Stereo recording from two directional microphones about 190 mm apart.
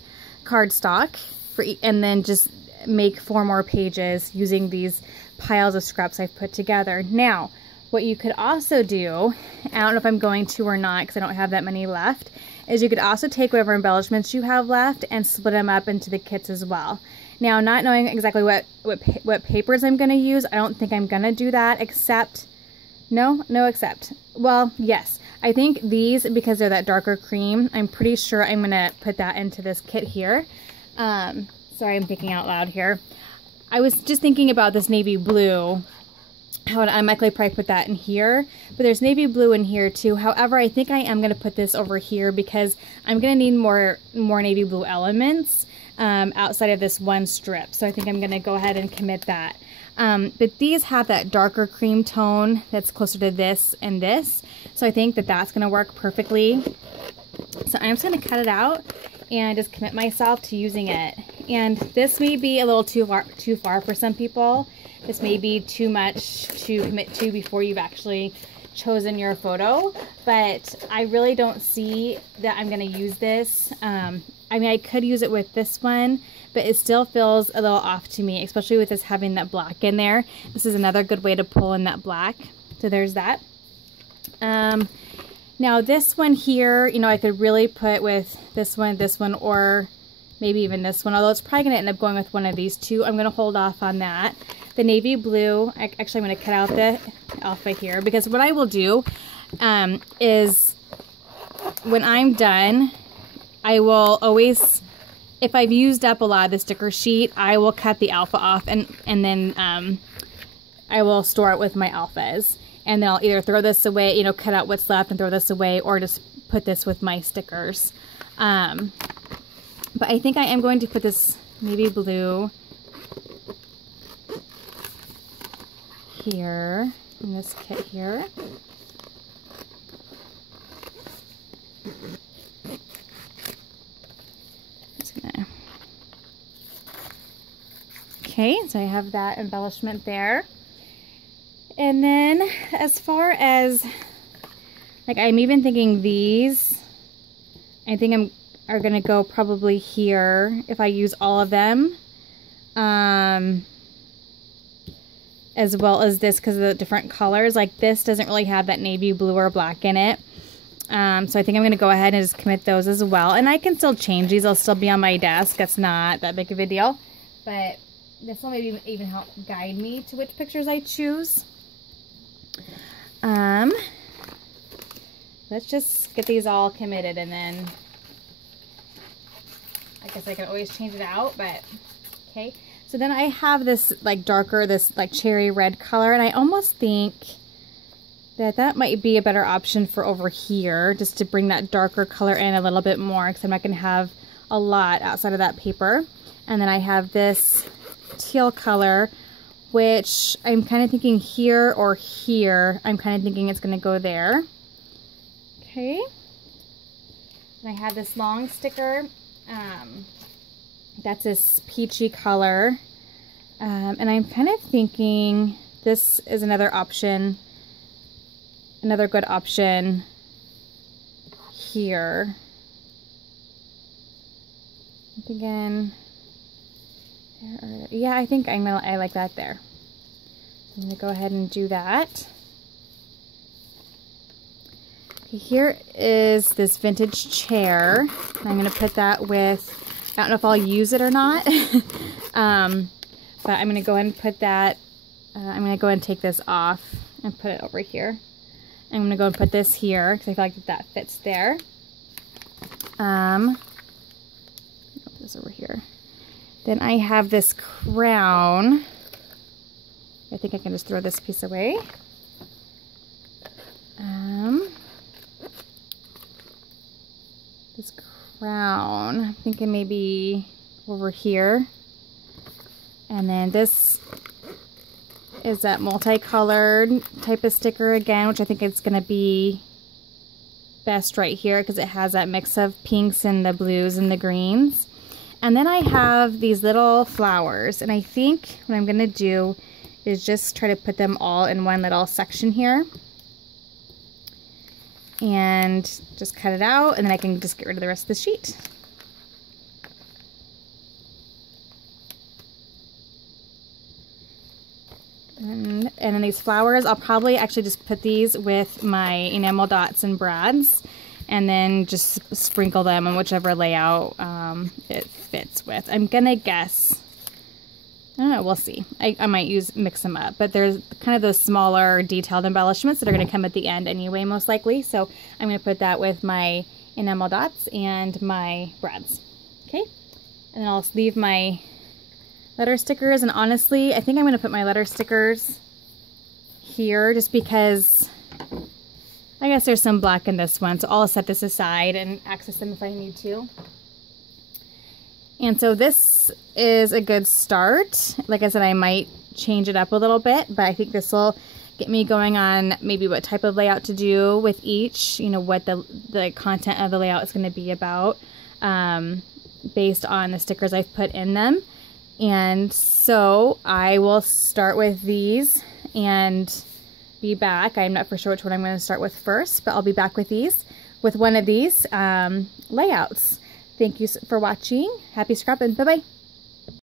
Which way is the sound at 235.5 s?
25° right (ahead or behind).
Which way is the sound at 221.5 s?
25° right (ahead or behind).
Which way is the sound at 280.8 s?
30° right (ahead or behind).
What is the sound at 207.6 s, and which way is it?
Speech, 45° right (ahead or behind).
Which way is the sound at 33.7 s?
30° right (ahead or behind).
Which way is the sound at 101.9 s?
30° right (ahead or behind).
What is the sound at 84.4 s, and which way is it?
Speech, 35° right (ahead or behind).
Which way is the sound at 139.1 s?
15° right (ahead or behind).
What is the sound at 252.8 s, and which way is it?
Speech, 20° right (ahead or behind).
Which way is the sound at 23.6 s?
15° right (ahead or behind).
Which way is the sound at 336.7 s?
15° right (ahead or behind).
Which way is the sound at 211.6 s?
20° right (ahead or behind).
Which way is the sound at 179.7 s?
40° right (ahead or behind).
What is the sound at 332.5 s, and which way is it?
A woman's voice, 20° right (ahead or behind).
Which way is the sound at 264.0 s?
30° right (ahead or behind).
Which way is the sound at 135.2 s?
45° right (ahead or behind).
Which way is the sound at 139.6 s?
25° left (ahead or behind).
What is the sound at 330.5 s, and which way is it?
Speech, 50° right (ahead or behind).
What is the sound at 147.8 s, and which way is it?
Speech, 35° right (ahead or behind).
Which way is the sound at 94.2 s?
30° right (ahead or behind).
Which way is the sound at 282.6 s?
30° right (ahead or behind).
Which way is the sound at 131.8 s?
40° right (ahead or behind).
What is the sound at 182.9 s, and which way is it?
A woman's voice, 40° right (ahead or behind).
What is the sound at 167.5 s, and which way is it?
Speech, 45° left (ahead or behind).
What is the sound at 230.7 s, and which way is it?
Speech, 25° right (ahead or behind).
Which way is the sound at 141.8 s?
45° right (ahead or behind).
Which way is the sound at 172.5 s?
45° right (ahead or behind).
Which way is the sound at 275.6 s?
25° right (ahead or behind).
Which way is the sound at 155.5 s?
40° right (ahead or behind).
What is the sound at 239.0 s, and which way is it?
Speech, 25° right (ahead or behind).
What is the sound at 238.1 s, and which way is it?
Speech, centre (ahead or behind).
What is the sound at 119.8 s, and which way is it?
Speech, 30° right (ahead or behind).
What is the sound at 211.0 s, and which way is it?
A woman's voice, 35° right (ahead or behind).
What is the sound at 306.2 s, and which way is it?
Speech, 25° right (ahead or behind).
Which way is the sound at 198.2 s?
25° right (ahead or behind).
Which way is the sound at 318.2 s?
40° right (ahead or behind).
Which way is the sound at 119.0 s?
15° right (ahead or behind).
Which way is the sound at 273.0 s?
30° right (ahead or behind).